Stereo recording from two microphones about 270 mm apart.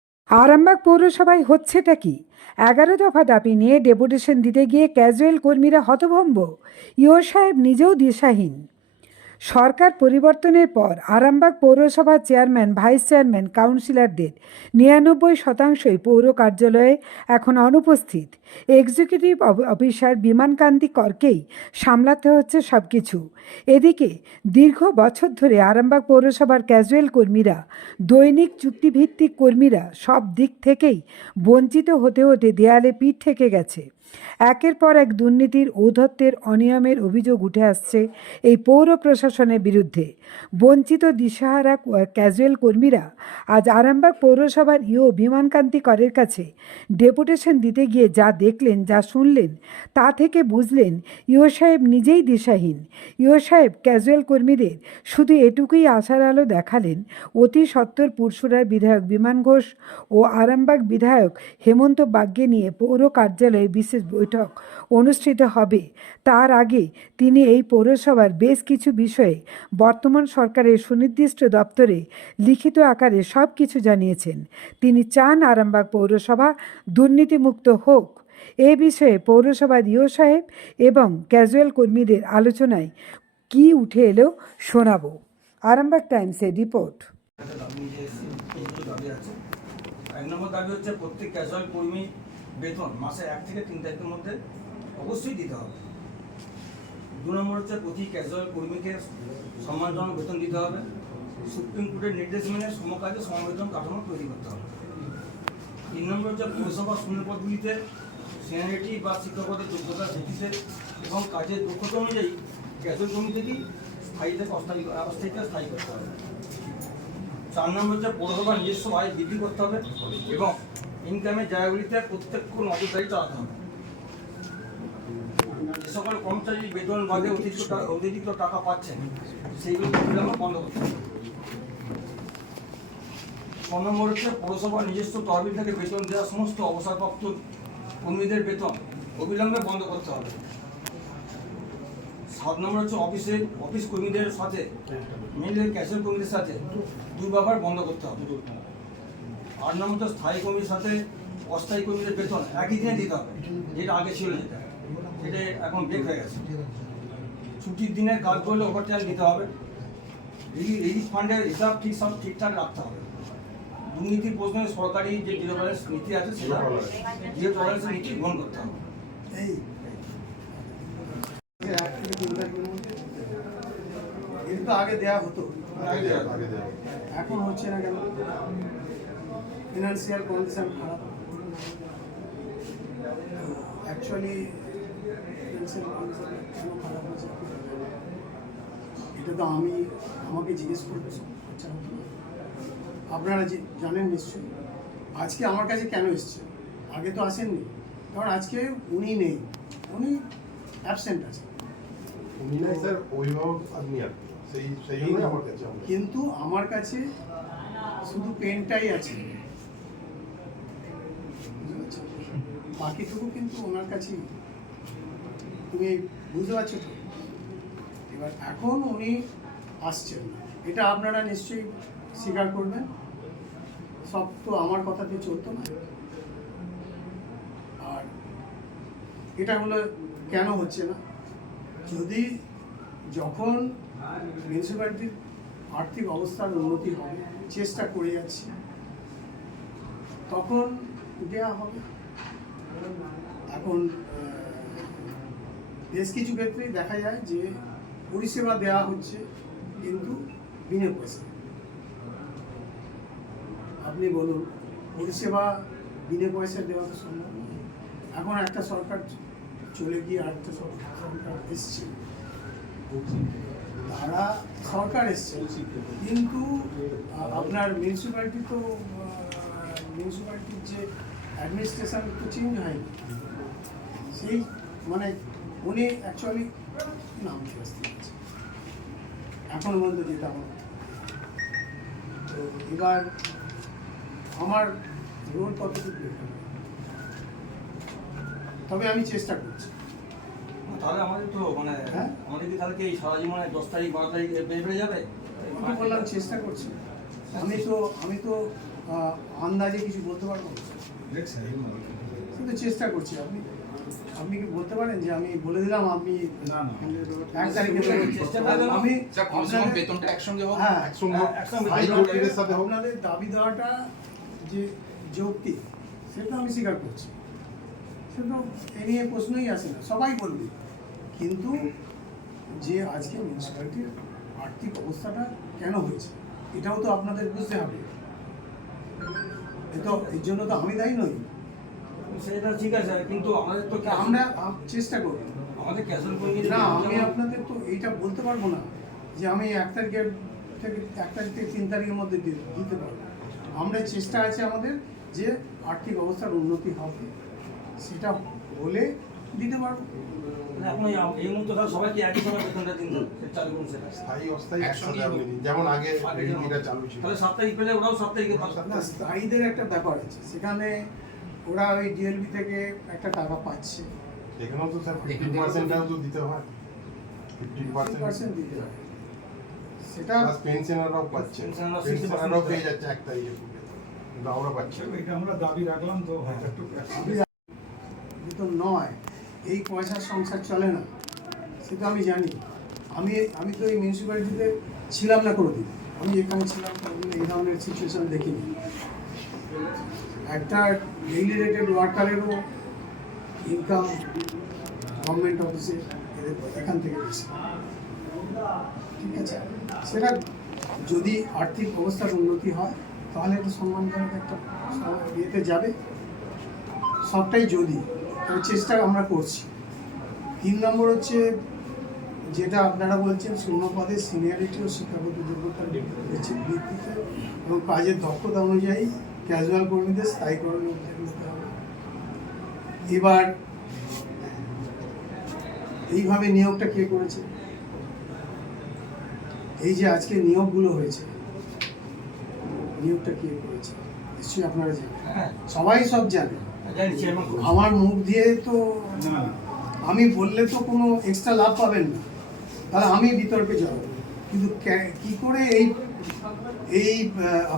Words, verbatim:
আরামবাগ পৌরসভায় হচ্ছেটা কি? এগারো দফা দাবি নিয়ে ডেপুটেশন দিতে গিয়ে ক্যাজুয়াল কর্মীরা হতভম্ব, ইও সাহেব নিজেও দিশাহীন। সরকার পরিবর্তনের পর আরামবাগ পৌরসভার চেয়ারম্যান, ভাইস চেয়ারম্যান, কাউন্সিলরদের নিরানব্বই শতাংশই পৌর কার্যালয়ে এখন অনুপস্থিত। এক্সিকিউটিভ অফিসার বিমানকান্তি করকেই সামলাতে হচ্ছে সব কিছু। এদিকে দীর্ঘ বছর ধরে আরামবাগ পৌরসভার ক্যাজুয়াল কর্মীরা, দৈনিক চুক্তিভিত্তিক কর্মীরা সব দিক থেকেই বঞ্চিত হতে হতে দেয়ালে পিঠ থেকে গেছে। একের পর এক দুর্নীতির, ঔদ্ধত্যের, অনিয়মের অভিযোগ উঠে আসছে এই পৌর প্রশাসনের বিরুদ্ধে। বঞ্চিত দিশাহারা ক্যাজুয়াল কর্মীরা আজ আরামবাগ পৌরসভার ইও বিমানকান্তি করের কাছে ডেপুটেশন দিতে গিয়ে যা দেখলেন, যা শুনলেন, তা থেকে বুঝলেন ইও সাহেব নিজেই দিশাহীন। ইও সাহেব ক্যাজুয়াল কর্মীদের শুধু এটুকুই আশার আলো দেখালেন, অতি সত্বর পুরসুরার বিধায়ক বিমান ঘোষ ও আরামবাগ বিধায়ক হেমন্ত বাগকে নিয়ে পৌর কার্যালয়ে বিশেষ বৈঠক অনুষ্ঠিত হবে। তার আগে তিনি এই পৌরসভার বেশ কিছু বিষয়ে বর্তমান সরকারের সুনির্দিষ্ট দপ্তরে লিখিত আকারে সব কিছু জানিয়েছেন। তিনি চান আরামবাগ পৌরসভা দুর্নীতিমুক্ত হোক। এ বিষয়ে পৌরসভার ইও সাহেব এবং ক্যাজুয়াল কর্মীদের আলোচনায় কি উঠে এলো শোনাবো। আরামবাগ টাইমসের রিপোর্ট। এক নম্বর দাবি হচ্ছে প্রত্যেক ক্যাজুয়াল কর্মী বেতন মাসে এক থেকে তিন তারিখের মধ্যে অবশ্যই দিতে হবে। দু নম্বর হচ্ছে প্রতি ক্যাজুয়াল কর্মীকে সম্মানজনক বেতন দিতে হবে। সুপ্রিম কোর্টের নির্দেশ মেনে সমকাজে সমবেতন কাঠামো তৈরি করতে হবে। তিন নম্বর হচ্ছে পৌরসভা শূন্য পদগুলিতে সিনিয়রিটি বা শিক্ষকদের যোগ্যতার ভিত্তিতে এবং কাজের দক্ষতা অনুযায়ী ক্যাজুয়াল কর্মী থেকেই স্থায়ী থেকে অস্থায়ী অস্থায়ী থেকে স্থায়ী করতে হবে। চার নম্বর হচ্ছে পৌরসভার নিজস্ব আয় বৃদ্ধি করতে হবে এবং ইনকামের জায়গাগুলিতে প্রত্যক্ষ নজরদারি চালাতে হবে। যে সকল কর্মচারী বেতন বাদে অতিরিক্ত অতিরিক্ত টাকা পাচ্ছেন সেইগুলো বন্ধ করতে হবে। ছ নম্বর হচ্ছে পৌরসভার নিজস্ব তহবিল থেকে বেতন দেওয়া সমস্ত অবসরপ্রাপ্ত কর্মীদের বেতন অবিলম্বে বন্ধ করতে হবে। সাত নম্বর হচ্ছে অফিসের অফিস কর্মীদের সাথে মেনলি ক্যাশিয়ার কর্মীদের সাথে দুর্ব্যবহার বন্ধ করতে হবে। আট নম্বর হচ্ছে স্থায়ী কর্মীর সাথে অস্থায়ী কর্মীদের বেতন একই দিনে দিতে হবে, যেটা আগে ছিল, যেটা সেটা এখন ব্রেক হয়ে গেছে। ছুটির দিনে কাজ করলে ওভারটাইম দিতে হবে। রিলিফ ফান্ডের হিসাব ঠিক সব ঠিকঠাক রাখতে হবে। দুর্নীতির প্রশ্নে সরকারি যে জিরো ব্যালেন্স নীতি আছে সেটা জিরো টলারেন্সের নীতি গ্রহণ করতে হবে। এই কিন্তু আগে দেওয়া হতো, এখন হচ্ছে না কেন? ফিনান্সিয়াল কন্ডিশন খারাপ। অ্যাকচুয়ালি ফিনান্সিয়াল কন্ডিশন কেন খারাপ হয়েছে এটা তো আমি আমাকে জিজ্ঞেস করতে আচ্ছা আপনারা যে জানেন নিশ্চয়ই। আজকে আমার কাছে কেন এসছে? আগে তো আসেননি, কারণ আজকে উনি নেই, উনি অ্যাবসেন্ট আছে। উনি নাই স্যার, অভিভাবক আপনি সেই সেই আমার কাছে। কিন্তু আমার কাছে শুধু পেনটাই আছে, বাকিটুকু কিন্তু ওনার কাছেই। তুমি বুঝতে পারছো তো? এবার এখন উনি আসছেন, এটা আপনারা নিশ্চয়ই স্বীকার করবেন। সব তো আমার কথাতে চলতো না। আর এটা হলো কেন হচ্ছে না? যদি যখন মিউনিসিপ্যালিটির আর্থিক অবস্থার উন্নতি হবে, চেষ্টা করে যাচ্ছি, তখন দেওয়া হবে। এখন বেশ কিছু ক্ষেত্রেই দেখা যায় যে পরিষেবা দেওয়া হচ্ছে কিন্তু বিনা পয়সা। আপনি বলুন, পরিষেবা বিনা পয়সায় দেওয়া তো সম্ভব নয়। এখন একটা সরকার চলে গিয়ে আরেকটা সরকার এসছে, তারা সরকার এসছে কিন্তু আপনার মিউনিসিপ্যালিটি তো মিউনিসিপ্যালিটির যে অ্যাডমিনিস্ট্রেশন তো চেঞ্জ হয়নি। সেই মানে উনি অ্যাকচুয়ালি নাম আসতে পারছে এখনো পর্যন্ত যেটা আমার। তো এবার আমার রোল কতটুকু বেটার, তবে আমি চেষ্টা করছি। তাহলে আমাদের তো মানে হ্যাঁ আমাদের কি তাহলে এই সারা জীবনে দশ তারিখ বারো তারিখ বেড়ে যাবে? আমি বললাম চেষ্টা করছি। আমি তো আমি তো আন্দাজে কিছু বলতে পারবো না, কিন্তু চেষ্টা করছি। আপনি আপনি কি বলতে পারেন যে আমি বলে দিলাম আপনি এক তারিখে আমি বেতনটা একসঙ্গে হোক? হ্যাঁ, আপনাদের দাবি দেওয়াটা যে যৌক্তিক সেটা আমি স্বীকার করছি, সেটা এ নিয়ে প্রশ্নই আসে না, সবাই বলবে। কিন্তু যে আজকে মিউনিসিপ্যালিটির আর্থিক অবস্থাটা কেন হয়েছে এটাও তো আপনাদের বুঝতে হবে। তো এর জন্য তো আমি দায়ী নই। সেটা ঠিক আছে, কিন্তু আমাদের তো আমরা চেষ্টা করব আমাদের ক্যাশন না। আমি আপনাদের তো এইটা বলতে পারবো না যে আমি এক তারিখের থেকে এক তারিখ থেকে তিন তারিখের মধ্যে দিতে পারবো। আমরা চেষ্টা আছে আমাদের যে আর্থিক অবস্থার উন্নতি হবে, সেটা হলে দিতে পারবো। আপনি এই মুহূর্তে সবাই কি একই সময় বেতনটা দিন চালু করুন, সেটা স্থায়ী অস্থায়ী একসঙ্গে যেমন আগে এটা চালু ছিল। তাহলে সাত তারিখ পেলে ওরাও সাত তারিখে না, স্থায়ীদের একটা ব্যাপার আছে, সেখানে ওরা ওই ডিএলবি থেকে একটা টাকা পাচ্ছে, এখানেও তো স্যার ফিফটি পার্সেন্টটাও তো দিতে হয়, ফিফটি পার্সেন্ট দিতে হয়। সেটা পেনশনাররাও পাচ্ছে, পেনশনাররাও পেয়ে যাচ্ছে এক তারিখে, কিন্তু আমরা পাচ্ছি। এটা আমরা দাবি রাখলাম তো একটু তো নয়, এই পয়সার সংসার চলে না, সেটা আমি জানি। আমি আমি তো এই মিউনিসিপ্যালিটিতে ছিলাম না কোনোদিন, আমি এখানে ছিলাম কোনোদিন এই ধরনের সিচুয়েশন দেখিনি। একটা ডেইলি রেটেড ওয়ার্কারেরও ইনকাম গভর্নমেন্ট অফিসে এখান থেকে বেশি, ঠিক আছে? সেটা যদি আর্থিক অবস্থার উন্নতি হয় তাহলে একটা সম্মানজনক একটা ইয়েতে যাবে, সবটাই যদি চেষ্টা আমরা করছি। তিন নম্বর হচ্ছে যেটা আপনারা বলছেন শূন্য পদে সিনিয়রিটি ও শিক্ষাগত যোগ্যতার ভিত্তিতে এবং কাজের দক্ষতা অনুযায়ী ক্যাজুয়াল কর্মীদের স্থায়ীকরণের উদ্যোগ নিতে হবে। এবার এইভাবে নিয়োগটা কে করেছে? এই যে আজকে নিয়োগগুলো হয়েছে, নিয়োগটা কে করেছে নিশ্চয়ই আপনারা জানেন, সবাই সব জানে। আমার মুখ দিয়ে তো আমি বললে তো কোনো এক্সট্রা লাভ পাবেন না, তাহলে আমি বিতর্কে যাব। কিন্তু কি করে এই এই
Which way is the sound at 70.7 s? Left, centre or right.
Right.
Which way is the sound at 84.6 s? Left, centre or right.
Centre.